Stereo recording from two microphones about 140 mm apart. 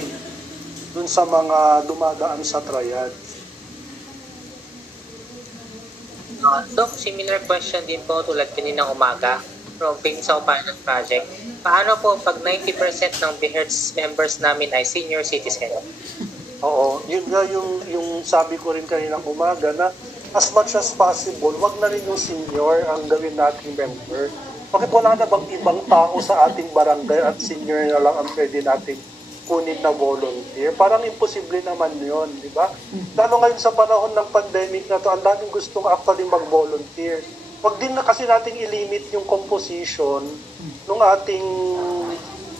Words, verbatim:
dun sa mga dumadaan sa triad. Uh, Doc, similar question din po tulad kaninang umaga from Pingsaw Pilot Project. Paano po pag ninety percent ng BHERTZ members namin ay senior citizen? Oo, yun nga yung, yung sabi ko rin kaninang umaga na as much as possible, wag na rin yung senior ang gawin nating member. Bakit wala na bang ibang tao sa ating barangay at senior na lang ang pwede nating kunin na volunteer? Parang imposible naman yun, di ba? Lalo ngayon sa panahon ng pandemic na to, ang daming gustong actually mag-volunteer. Wag din na kasi nating ilimit yung composition ng ating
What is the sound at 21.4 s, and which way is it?
A man's voice, 5° right (ahead or behind).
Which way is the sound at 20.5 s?
5° right (ahead or behind).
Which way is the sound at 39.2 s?
5° right (ahead or behind).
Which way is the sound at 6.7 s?
35° right (ahead or behind).